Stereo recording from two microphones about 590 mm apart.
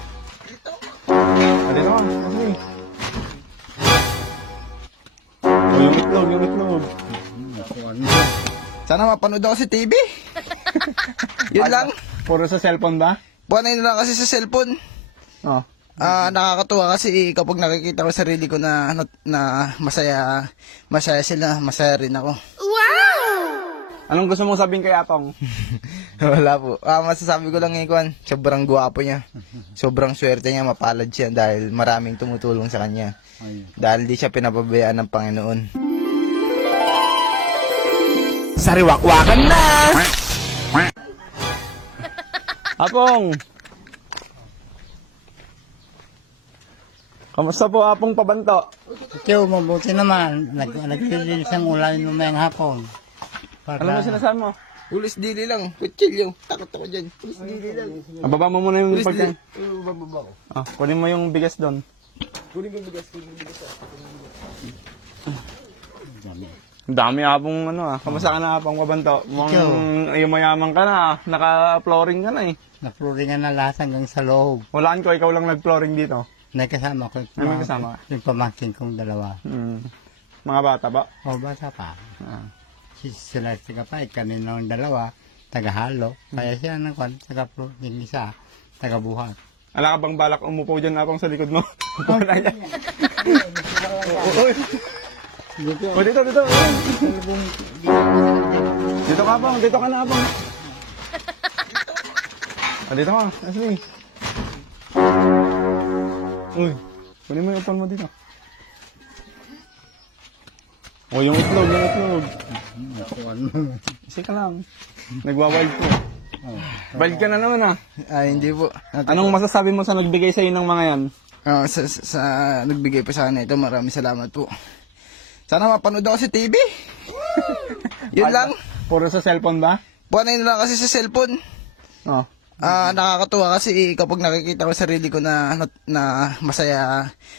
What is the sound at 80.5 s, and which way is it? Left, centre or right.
Speech, right.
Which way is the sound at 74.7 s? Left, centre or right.
Right.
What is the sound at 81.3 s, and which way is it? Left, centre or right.
Speech, left.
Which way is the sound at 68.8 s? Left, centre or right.
Centre.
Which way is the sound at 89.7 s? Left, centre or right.
Centre.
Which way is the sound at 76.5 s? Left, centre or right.
Left.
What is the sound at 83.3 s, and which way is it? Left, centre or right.
Speech, left.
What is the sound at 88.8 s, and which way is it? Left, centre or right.
Speech, left.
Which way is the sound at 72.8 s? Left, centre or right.
Left.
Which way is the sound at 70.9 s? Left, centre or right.
Right.